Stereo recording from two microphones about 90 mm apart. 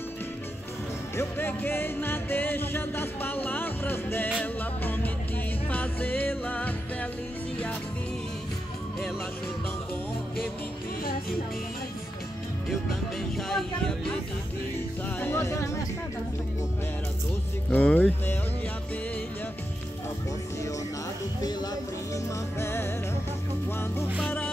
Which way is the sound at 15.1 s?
25° left (ahead or behind).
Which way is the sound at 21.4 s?
45° left (ahead or behind).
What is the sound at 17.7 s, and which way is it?
Speech, 20° left (ahead or behind).